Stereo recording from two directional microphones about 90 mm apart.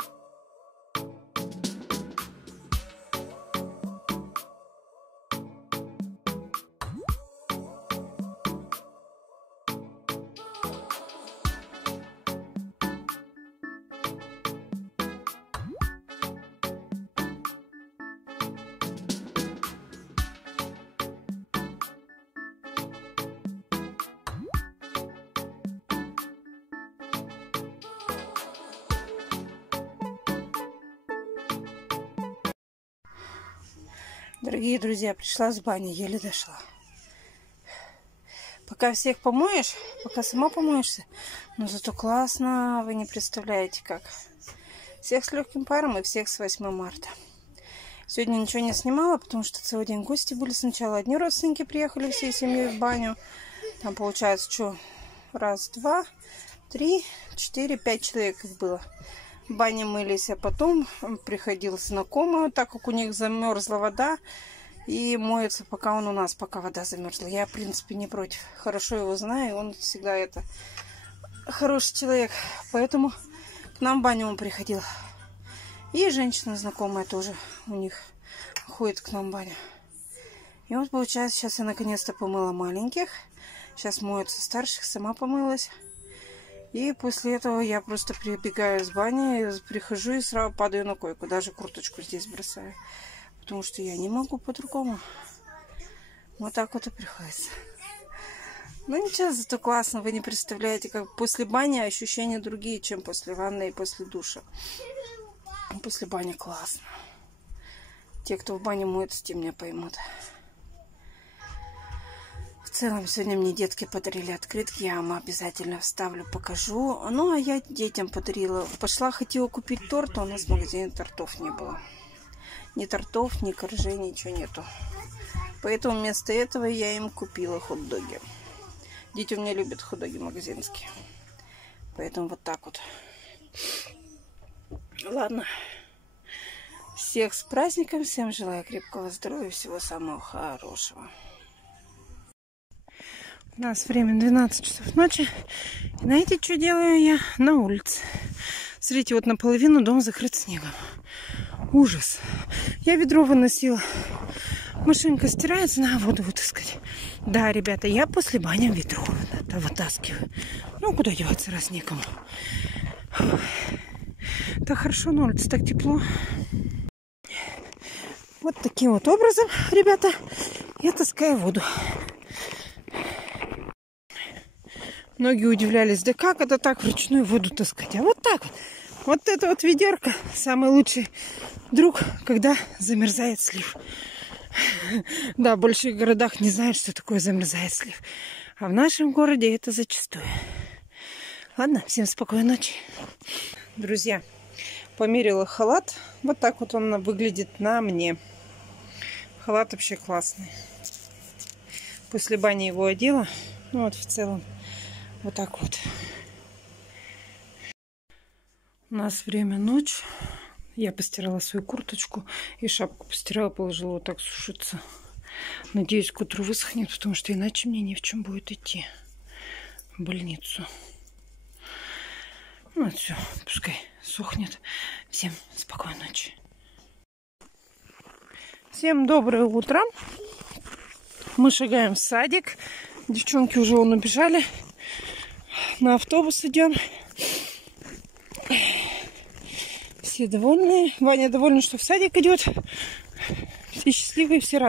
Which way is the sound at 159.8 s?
55° right (ahead or behind).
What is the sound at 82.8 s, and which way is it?
Speech, 25° left (ahead or behind).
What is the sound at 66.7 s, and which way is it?
Speech, 35° left (ahead or behind).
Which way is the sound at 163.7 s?
40° right (ahead or behind).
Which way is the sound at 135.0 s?
15° left (ahead or behind).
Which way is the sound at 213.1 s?
5° right (ahead or behind).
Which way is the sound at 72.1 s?
35° left (ahead or behind).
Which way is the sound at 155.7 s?
45° right (ahead or behind).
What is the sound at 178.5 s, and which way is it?
Speech, 25° right (ahead or behind).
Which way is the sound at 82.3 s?
5° left (ahead or behind).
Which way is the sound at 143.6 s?
40° right (ahead or behind).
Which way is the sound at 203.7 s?
90° right.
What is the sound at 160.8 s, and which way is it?
Speech, 90° right.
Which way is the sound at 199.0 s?
35° right (ahead or behind).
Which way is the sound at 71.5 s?
40° left (ahead or behind).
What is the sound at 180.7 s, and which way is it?
Speech, 40° right (ahead or behind).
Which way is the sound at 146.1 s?
35° right (ahead or behind).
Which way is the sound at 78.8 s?
40° left (ahead or behind).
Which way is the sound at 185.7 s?
80° right.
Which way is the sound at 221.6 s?
5° right (ahead or behind).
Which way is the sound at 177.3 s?
45° right (ahead or behind).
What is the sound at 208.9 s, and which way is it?
Speech, 20° right (ahead or behind).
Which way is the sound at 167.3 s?
15° right (ahead or behind).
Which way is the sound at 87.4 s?
35° left (ahead or behind).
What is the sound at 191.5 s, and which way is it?
Speech, 35° right (ahead or behind).